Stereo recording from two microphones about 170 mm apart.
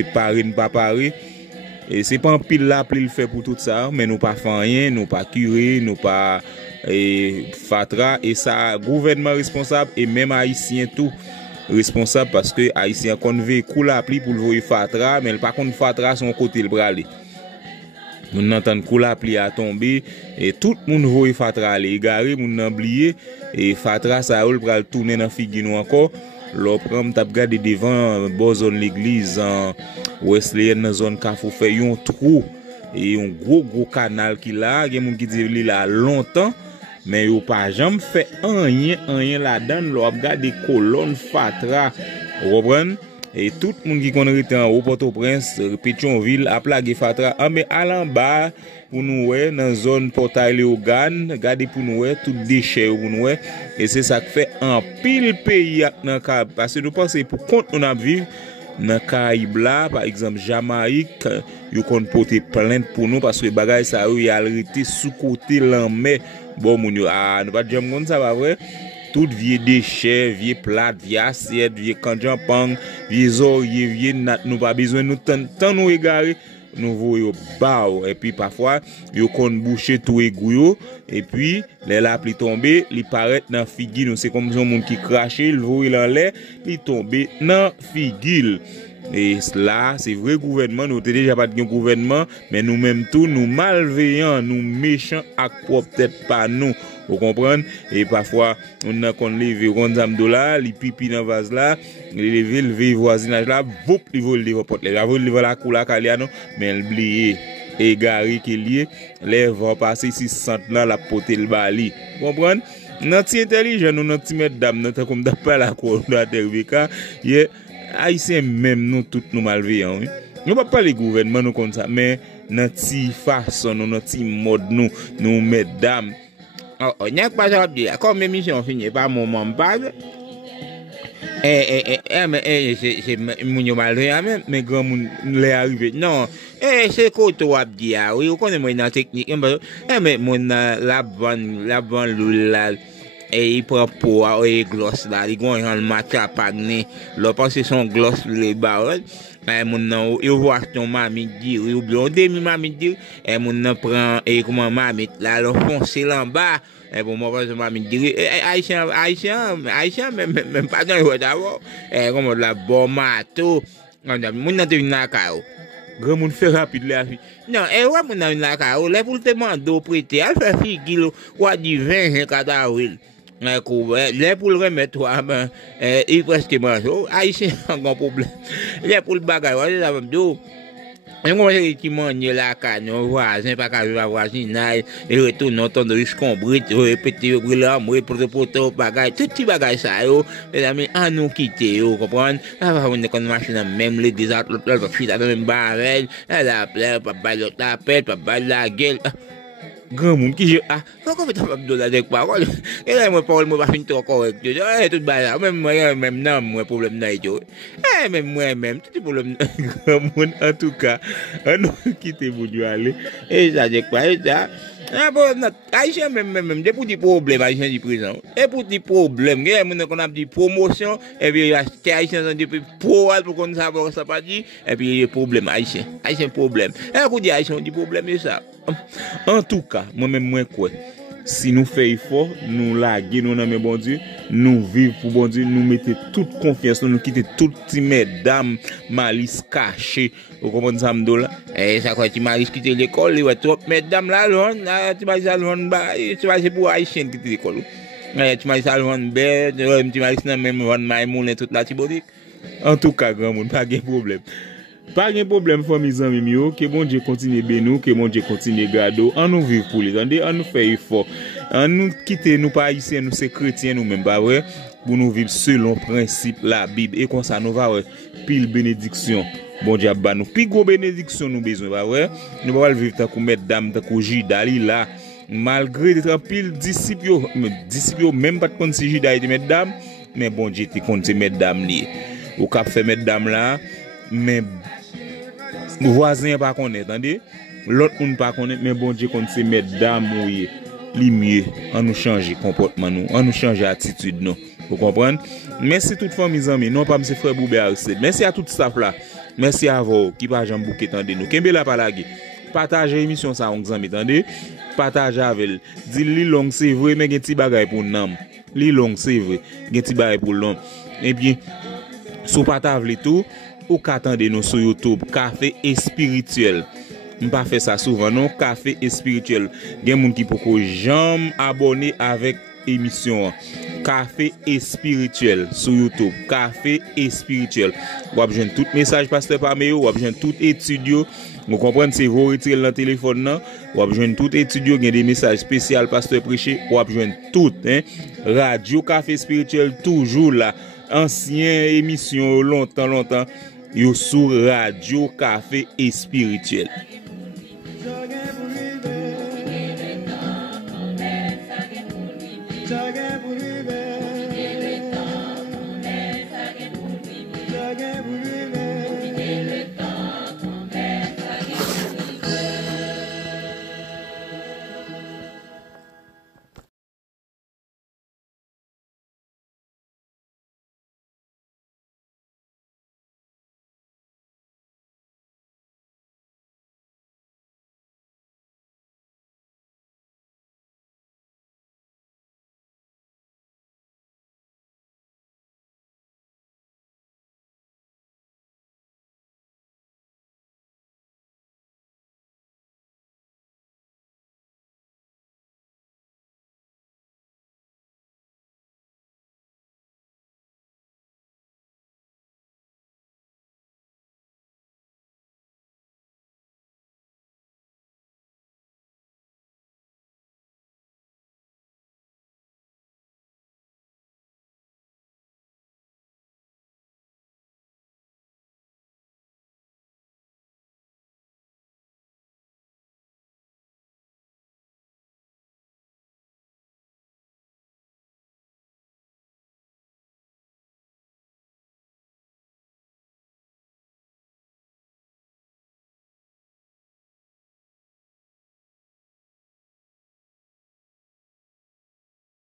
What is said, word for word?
Parine pas paré. Et c'est pas un pile là pile fait pour tout ça, mais nous pas fait rien, nous pas curé, nous pas et fatra et ça gouvernement responsable et même haïtien tout responsable parce que haïtien qu'on véhicule la pli pour le voir fatra mais pas contre fatra son côté le bralé. Moun entend kou la pli a tomber et tout moun voye fatra aller égaré moun nan oublié et fatra ça ou pral tourner dans figure nou encore l'on prend t'a regarder devant bon zone l'église en Wesleyan dans zone Kafou fait un trou et un gros gros canal qui là gen moun qui dit li là longtemps mais yo pas jamais fait rien rien là-dedans l'on regarder colonne fatra comprendre et tout le monde qui connaît en haut Port-au-Prince, Pétionville, a plagué fatra. Ah, mais à l'en bas, pour nous, dans la zone portail Léogane, regardez pour nous, tout déchet pour nous. Et c'est ça qui fait un pile pays dans le Caraïbe. Parce que nous pensons pour compte on a vu dans le Caraïbe là, par exemple, Jamaïque, ils ont porté plainte pour nous parce que les bagages, ça y a arrêté sous côté l'enmer. Bon, nous, ah, nous pas dire comme ça, pas vrai? Tout vieux déchets, vieux plate, vieux assiette, vieux kanjampang, vieux oreiller, vieux nat, nous pas besoin nous tant tant nous égarer, nous voyons bao et puis parfois yo kon boucher tout égout et puis les la pli tomber, li paraît dans figure, nous c'est comme un monde qui crache, il voit en l'air, il tomber dans figure. Et là, c'est vrai gouvernement, nous t'ai déjà pas de gouvernement, mais nous même tout, nous malveillants, nous méchants, à quoi peut-être pas nous. Vous comprenez? Et parfois, on a qu'on lève onze dollars, les pipi dans vase là, les lever, le voisinage là, voup, ils vont le porte. Ils vont le la coula caliano, mais oublié, égaré qui lié, les vont passer six cents là, la poter le bali. Vous comprenez? Notre intelligent, nous notre mettre dame, notre comme d'après la cour de la terre, yeah. Haïtien même nous tous nous malveillants. Oui? Nous pas parler gouvernement nous comme ça, mais notre façon, notre mode nous, nous mesdames. Oh, n'y a pas de dire comme émission finie pas mon maman pas. Eh eh eh mais eh c'est mon malveillant même mais grand moun les arrivé. Non, eh c'est quoi toi dire oui, on connaît moi dans technique. Eh mais mon la bonne la bonne là et il prend pour et gloss là il gon un match à pagner le penser son gloss les barres et mon nan il voit ton mamie dire ou bien demi mamie dire et mon nan prend et comment mamie là le foncer là en bas et bon moi je mamie dire haïtien haïtien haïtien même même pas dans le d'abord et comme la bon mato mon nan te na cao grand monde fait rapide là non et ouais mon nan na cao les pour te demander prêter elle fait figure ou dit vingt d'avril. Les pour le remettre, ben, il presque mange. Haïtien a un problème. Les pour le bagage, c'est ça, je et moi, qui mange la canne, voisin, pas qu'à la voisinage, et retourne dans ton riche combrit, répéter, brûler, pour le poteau, bagage, tout petit bagage, ça, yo, les amis, à nous quitter, vous comprenez? Là, on est comme une machine, même les des autres, l'autre, fille, la même barrel, elle a appelé, papa, l'autre appelle, papa, la gueule. Grand monde qui dit ah pourquoi tu pas de avec parole et là moi parole moi pas fin trop correct eh tout bail même moi même non moi problème là eh même moi même tout problème grand monde en tout cas on quitter pour aller et ça j'ai quoi ça ah bon haïtien même même des petits problèmes haïtien du présent et pour des problèmes il y a monde qu'on a dit promotion et puis haïtien sont depuis pour pour qu'on savoir ça pas dit et puis problème haïtien haïtien problème et qu'on dit haïtien dit problème c'est ça. En tout cas, moi-même, moi, quoi, Si nous faisons effort, nous laguer nous dans bon Dieu, nous vivons pour bon Dieu, nous mettons toute confiance, nous quitter toute mesdames malice cachée. Vous comprenez ça m'dola? Eh ça quand tu malice quitter l'école, ouais trop mesdames là, là tu vas ça loin ba, tu vas c'est pour haïtien quitter l'école. Eh tu vas ça loin bête, tu vas ça même run maimoun toute la tibodique. En tout cas grand monde, pas de problème. Pas de problème, mes amis, que bon Dieu continue de nous, que bon Dieu continue de garder. On nous vit pour les andés, on nous fait effort. On nous quitte, nous pas haïtiens, nous c'est chrétiens, nous même pas vrai, pour nous vivre selon principe la Bible. Et comme ça, nous va pile bénédiction. Bon Dieu, bah nous plus gros bénédiction nous besoin, pas vrai. Nous pas vivre tant que mesdames, tant que Jidali là. Malgré des pile disciples, disciples même pas de compte si Jida était mesdames, mais bon Dieu, tu compte mesdames lié. Au cap fait mesdames là, mais voisin pas connaître, attendez, l'autre on pas connaître, mais bon Dieu compte c'est mesdames oui, li mieux, on nous changer comportement nous, on nous changer attitude nous. Vous comprenez? Merci toute famille mes amis, non pas monsieur frère Boubé Arcide. Merci à tout staff là. Merci à vous qui pas jambe bouquet tendez nous. Kembe la palagi. Partagez émission ça on amis, attendez. Partagez avec. Dis li long c'est vrai mais gen ti bagay pour nam. Li long c'est vrai, gen ti bagay pour l'homme. Et bien sous partage tout ou qu'attendez nous sur YouTube café et spirituel. On pas fait ça souvent non, café et spirituel. Gen moun qui poko jambe abonner avec émission café et spirituel sur YouTube, café et spirituel. Ou avez tout message pasteur Paméo, ou avez tout étudio. Vous comprenez, c'est vous retirer le téléphone là, ou avez tout étudio, il y a des messages spéciaux pasteur prêché, ou avez tout hein. Radio café spirituel toujours là. Ancien émission longtemps longtemps yo sur radio café et spirituel.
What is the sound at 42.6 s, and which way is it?
Speech, 50° right (ahead or behind).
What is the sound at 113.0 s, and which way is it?
Speech, 50° right (ahead or behind).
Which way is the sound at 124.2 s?
35° right (ahead or behind).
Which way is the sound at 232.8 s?
35° right (ahead or behind).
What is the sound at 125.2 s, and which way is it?
Speech, 35° right (ahead or behind).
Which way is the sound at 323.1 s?
30° right (ahead or behind).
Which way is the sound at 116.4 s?
50° right (ahead or behind).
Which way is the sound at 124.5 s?
45° right (ahead or behind).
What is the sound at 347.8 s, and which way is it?
Music, 30° right (ahead or behind).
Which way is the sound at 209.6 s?
55° right (ahead or behind).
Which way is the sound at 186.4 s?
55° right (ahead or behind).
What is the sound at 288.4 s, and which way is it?
A man's voice, 35° right (ahead or behind).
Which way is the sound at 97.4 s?
55° right (ahead or behind).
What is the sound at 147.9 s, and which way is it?
A man's voice, 65° right (ahead or behind).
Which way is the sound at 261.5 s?
40° right (ahead or behind).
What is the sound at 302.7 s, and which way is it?
Speech, 50° right (ahead or behind).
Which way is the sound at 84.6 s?
30° right (ahead or behind).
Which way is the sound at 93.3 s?
50° right (ahead or behind).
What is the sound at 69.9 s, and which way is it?
Speech, 50° right (ahead or behind).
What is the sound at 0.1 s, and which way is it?
Speech, 50° right (ahead or behind).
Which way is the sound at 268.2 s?
35° right (ahead or behind).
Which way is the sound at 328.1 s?
50° right (ahead or behind).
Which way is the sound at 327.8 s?
35° right (ahead or behind).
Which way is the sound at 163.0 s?
55° right (ahead or behind).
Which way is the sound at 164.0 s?
55° right (ahead or behind).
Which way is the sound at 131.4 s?
40° right (ahead or behind).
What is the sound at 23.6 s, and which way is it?
Speech, 50° right (ahead or behind).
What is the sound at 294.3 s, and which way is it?
Speech, 75° right (ahead or behind).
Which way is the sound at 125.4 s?
50° right (ahead or behind).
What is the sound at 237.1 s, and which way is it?
A man's voice, 50° right (ahead or behind).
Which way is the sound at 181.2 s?
55° right (ahead or behind).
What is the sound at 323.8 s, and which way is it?
Speech, 50° right (ahead or behind).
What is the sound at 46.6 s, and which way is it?
A man's voice, 50° right (ahead or behind).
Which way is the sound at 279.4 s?
50° right (ahead or behind).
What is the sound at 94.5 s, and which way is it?
Speech, 40° right (ahead or behind).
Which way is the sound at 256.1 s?
35° right (ahead or behind).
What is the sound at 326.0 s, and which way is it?
A man's voice, 50° right (ahead or behind).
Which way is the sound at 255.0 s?
35° right (ahead or behind).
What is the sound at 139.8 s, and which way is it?
A man's voice, 55° right (ahead or behind).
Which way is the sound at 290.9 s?
40° right (ahead or behind).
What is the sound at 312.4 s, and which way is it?
Speech, 50° right (ahead or behind).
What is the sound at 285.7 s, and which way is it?
Speech, 45° right (ahead or behind).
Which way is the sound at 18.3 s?
50° right (ahead or behind).